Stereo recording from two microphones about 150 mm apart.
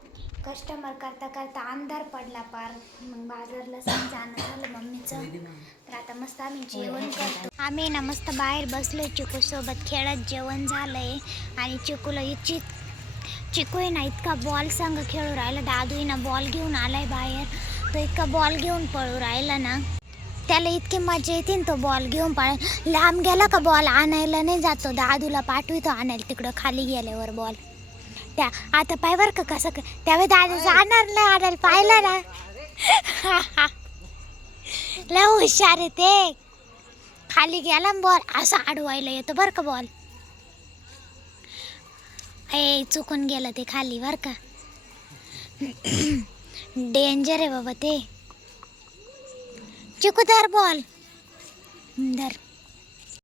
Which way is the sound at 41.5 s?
5° right (ahead or behind).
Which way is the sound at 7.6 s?
5° right (ahead or behind).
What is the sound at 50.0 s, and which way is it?
Speech, 25° right (ahead or behind).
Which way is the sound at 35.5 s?
15° right (ahead or behind).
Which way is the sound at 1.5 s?
5° left (ahead or behind).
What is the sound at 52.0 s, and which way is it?
A woman's voice, 10° right (ahead or behind).